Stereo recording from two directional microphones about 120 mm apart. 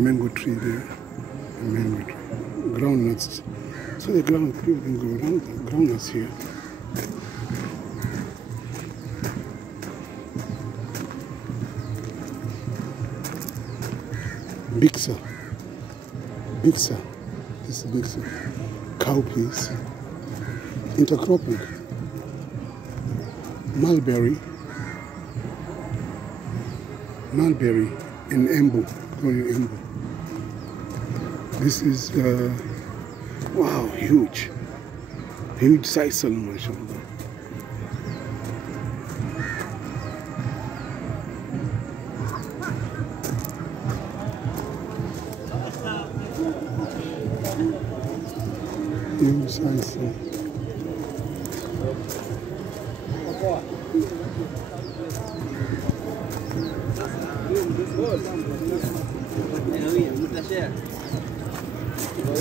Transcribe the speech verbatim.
Mango tree there, a mango tree, groundnuts. So the ground people can go around the groundnuts here. Bixa, Bixa, this is Bixa, cowpeas, intercropping, mulberry, mulberry in Embu, going in Embu. This is, uh, wow, huge, huge sisal, mashallah. Huge sisal.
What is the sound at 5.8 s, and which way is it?
Speech, 35° left (ahead or behind).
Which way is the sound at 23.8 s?
45° left (ahead or behind).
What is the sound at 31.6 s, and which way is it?
Speech, 15° left (ahead or behind).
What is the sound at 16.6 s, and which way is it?
Speech, 45° left (ahead or behind).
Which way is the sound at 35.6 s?
5° left (ahead or behind).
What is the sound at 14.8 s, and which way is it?
Speech, 40° left (ahead or behind).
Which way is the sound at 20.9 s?
45° left (ahead or behind).